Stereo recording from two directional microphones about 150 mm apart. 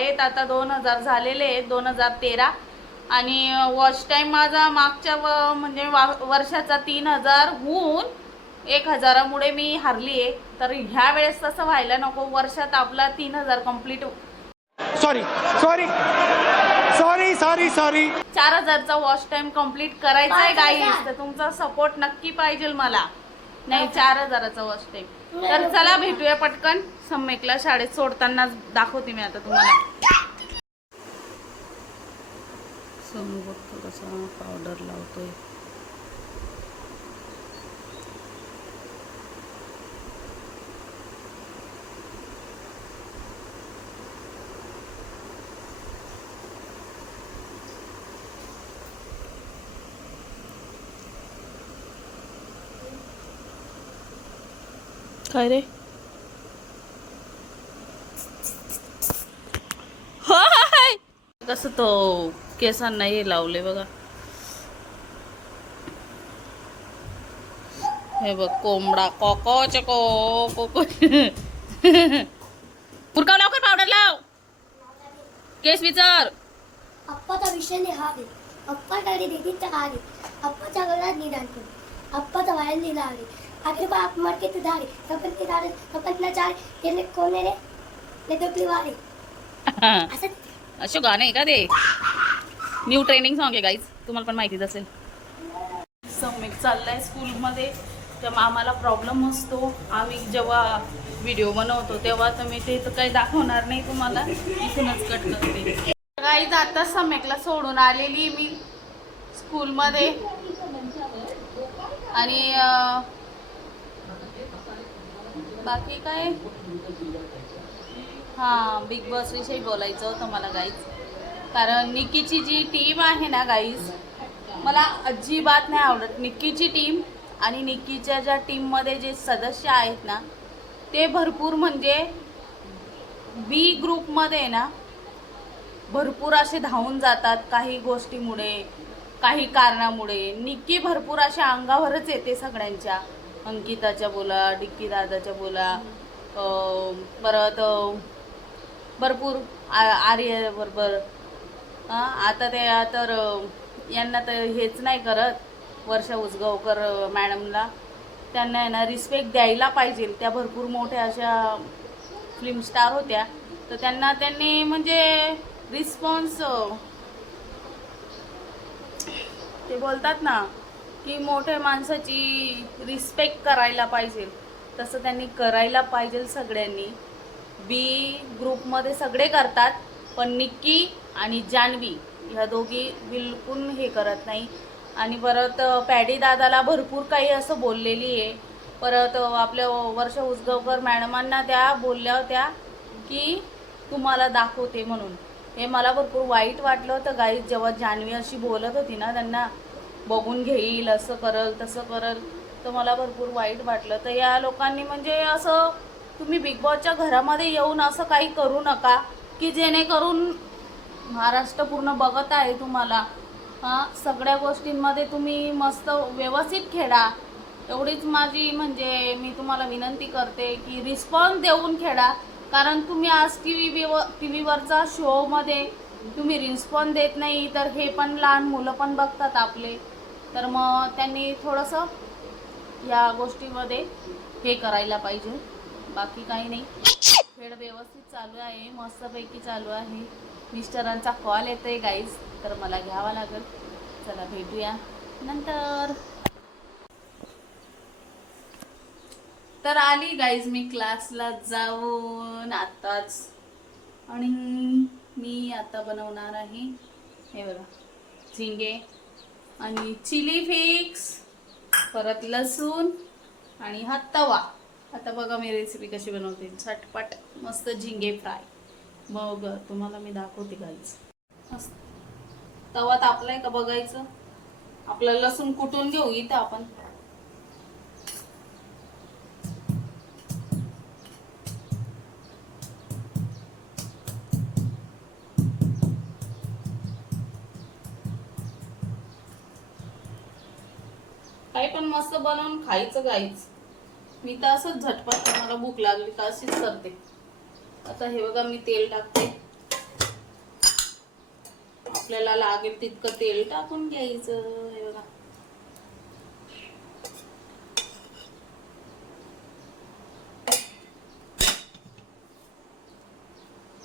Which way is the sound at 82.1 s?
10° right (ahead or behind).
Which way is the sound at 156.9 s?
15° right (ahead or behind).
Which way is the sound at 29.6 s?
65° right (ahead or behind).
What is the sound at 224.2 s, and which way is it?
A woman's voice, 15° right (ahead or behind).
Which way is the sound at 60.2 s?
20° right (ahead or behind).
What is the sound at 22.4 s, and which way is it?
A woman's voice, 10° right (ahead or behind).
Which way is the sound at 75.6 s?
Centre (ahead or behind).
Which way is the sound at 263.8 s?
25° left (ahead or behind).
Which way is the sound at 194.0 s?
15° right (ahead or behind).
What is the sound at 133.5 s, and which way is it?
A woman's voice, 20° right (ahead or behind).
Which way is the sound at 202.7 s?
15° right (ahead or behind).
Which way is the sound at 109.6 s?
15° right (ahead or behind).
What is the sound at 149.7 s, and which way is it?
A woman's voice, 20° right (ahead or behind).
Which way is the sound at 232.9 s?
15° right (ahead or behind).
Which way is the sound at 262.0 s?
10° left (ahead or behind).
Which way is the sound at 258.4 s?
10° left (ahead or behind).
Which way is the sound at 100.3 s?
Centre (ahead or behind).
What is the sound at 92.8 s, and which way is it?
A woman's voice, centre (ahead or behind).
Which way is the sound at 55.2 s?
5° right (ahead or behind).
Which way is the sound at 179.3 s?
15° right (ahead or behind).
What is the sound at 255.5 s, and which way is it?
A woman's voice, 5° right (ahead or behind).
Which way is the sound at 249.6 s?
Centre (ahead or behind).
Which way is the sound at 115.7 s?
20° right (ahead or behind).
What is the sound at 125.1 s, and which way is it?
A woman's voice, 25° right (ahead or behind).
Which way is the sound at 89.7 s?
5° right (ahead or behind).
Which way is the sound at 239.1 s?
15° right (ahead or behind).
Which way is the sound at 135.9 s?
15° right (ahead or behind).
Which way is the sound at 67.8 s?
Centre (ahead or behind).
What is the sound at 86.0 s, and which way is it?
A child's voice, centre (ahead or behind).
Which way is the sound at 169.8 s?
10° right (ahead or behind).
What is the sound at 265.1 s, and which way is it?
A woman's voice, centre (ahead or behind).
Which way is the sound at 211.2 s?
20° right (ahead or behind).